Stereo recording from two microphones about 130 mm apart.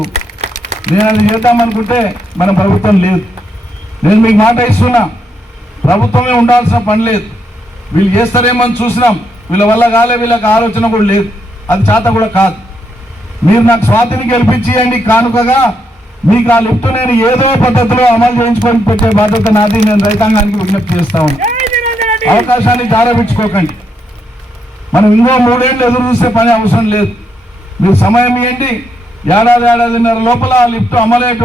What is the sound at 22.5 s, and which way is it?
A man's voice, 15° left (ahead or behind).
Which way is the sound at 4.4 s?
15° left (ahead or behind).